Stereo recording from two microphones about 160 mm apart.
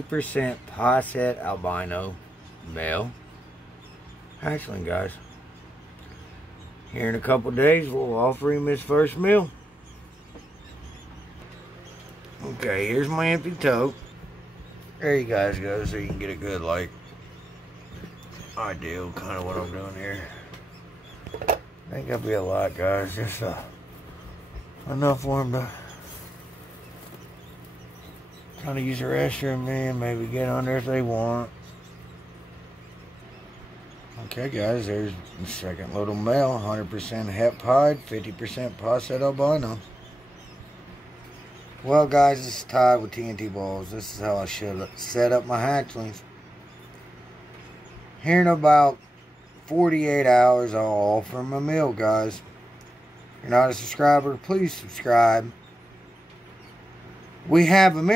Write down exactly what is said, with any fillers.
percent Posset albino male hatchling, guys. Here in a couple days, we'll offer him his first meal. Okay, here's my empty tote. There you guys go, so you can get a good, like, idea of kind of what I'm doing here. Ain't gonna be a lot, guys. Just uh, enough for him to kind of use the restroom, man. Maybe get on there if they want. Okay, guys, there's the second little male, one hundred percent hep pied, fifty percent Posset albino. Well, guys, this is tied with T N T balls. This is how I should set up my hatchlings. Here in about forty-eight hours, I'll offer them a meal, guys. If you're not a subscriber, please subscribe. We have a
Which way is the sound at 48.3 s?
5° left (ahead or behind).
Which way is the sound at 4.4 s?
10° left (ahead or behind).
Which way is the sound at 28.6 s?
10° left (ahead or behind).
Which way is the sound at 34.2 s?
5° left (ahead or behind).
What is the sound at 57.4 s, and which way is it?
Speech, 5° left (ahead or behind).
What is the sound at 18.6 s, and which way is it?
Speech, centre (ahead or behind).